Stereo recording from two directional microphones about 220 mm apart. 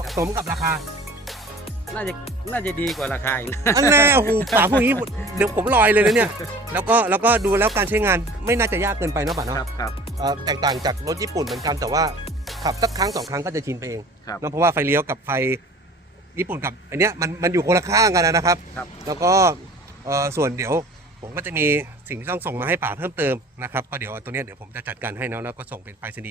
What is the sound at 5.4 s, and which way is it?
Speech, 5° right (ahead or behind).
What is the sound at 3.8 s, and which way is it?
Speech, 10° right (ahead or behind).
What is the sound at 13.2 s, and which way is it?
Speech, 15° right (ahead or behind).